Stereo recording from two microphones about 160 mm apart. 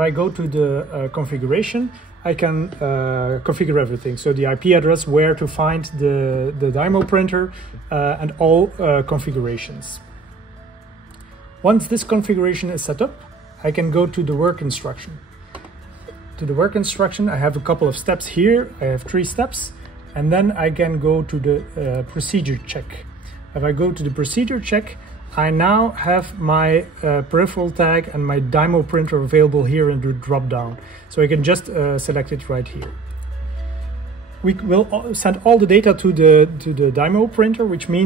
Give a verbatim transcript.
I go to the uh, configuration, I can uh, configure everything. So the I P address, where to find the, the Dymo printer, uh, and all uh, configurations. Once this configuration is set up, I can go to the work instruction. To the work instruction, I have a couple of steps here. I have three steps, and then I can go to the uh, procedure check. If I go to the procedure check, I now have my uh, peripheral tag and my Dymo printer available here in the drop-down. So I can just uh, select it right here. We will send all the data to the, to the Dymo printer, which means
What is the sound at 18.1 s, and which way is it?
Speech, 55° right (ahead or behind).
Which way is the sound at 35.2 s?
55° right (ahead or behind).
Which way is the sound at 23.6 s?
50° right (ahead or behind).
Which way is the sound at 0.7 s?
10° left (ahead or behind).